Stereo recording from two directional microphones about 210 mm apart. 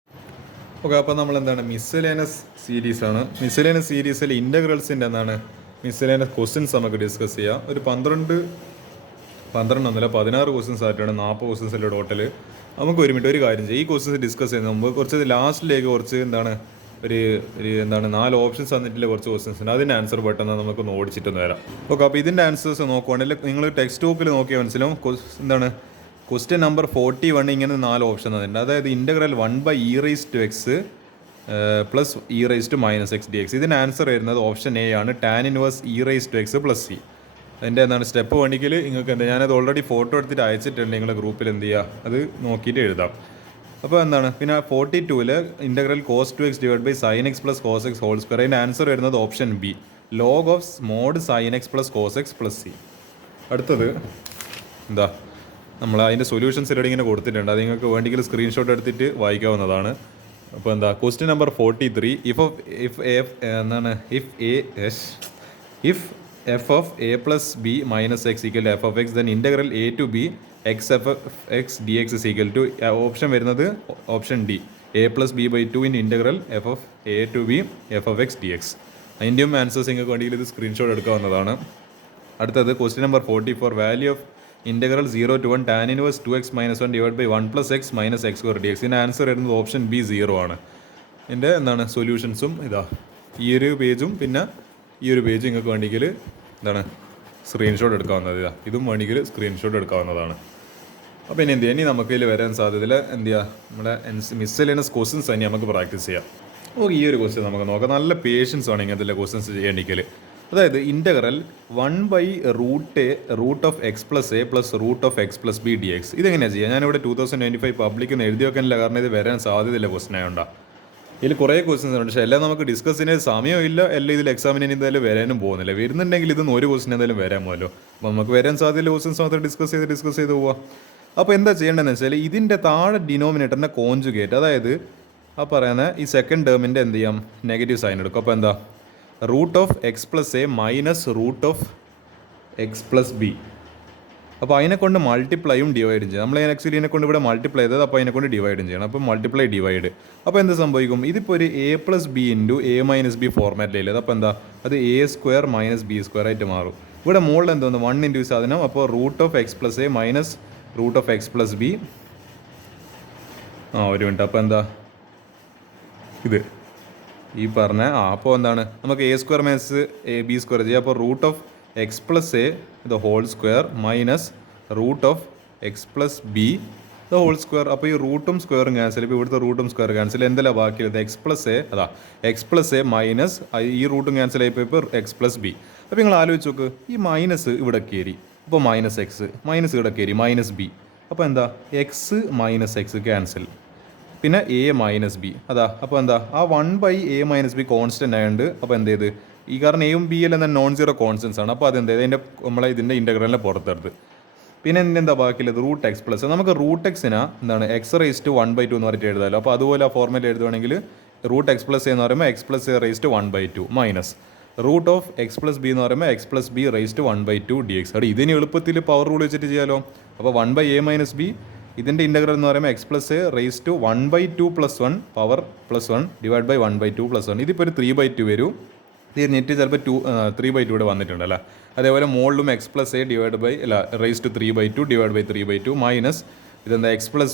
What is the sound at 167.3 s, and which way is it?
Speech, 50° right (ahead or behind).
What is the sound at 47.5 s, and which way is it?
Speech, 50° right (ahead or behind).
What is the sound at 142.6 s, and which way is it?
Speech, 45° right (ahead or behind).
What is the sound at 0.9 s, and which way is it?
Speech, 45° right (ahead or behind).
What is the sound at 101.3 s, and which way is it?
Speech, 50° right (ahead or behind).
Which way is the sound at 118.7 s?
55° right (ahead or behind).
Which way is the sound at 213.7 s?
55° right (ahead or behind).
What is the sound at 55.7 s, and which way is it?
A man's voice, 55° right (ahead or behind).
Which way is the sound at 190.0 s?
50° right (ahead or behind).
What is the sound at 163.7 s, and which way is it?
Speech, 50° right (ahead or behind).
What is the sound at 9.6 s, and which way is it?
Speech, 55° right (ahead or behind).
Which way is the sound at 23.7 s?
55° right (ahead or behind).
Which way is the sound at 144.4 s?
50° right (ahead or behind).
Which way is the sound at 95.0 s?
50° right (ahead or behind).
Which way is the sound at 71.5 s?
50° right (ahead or behind).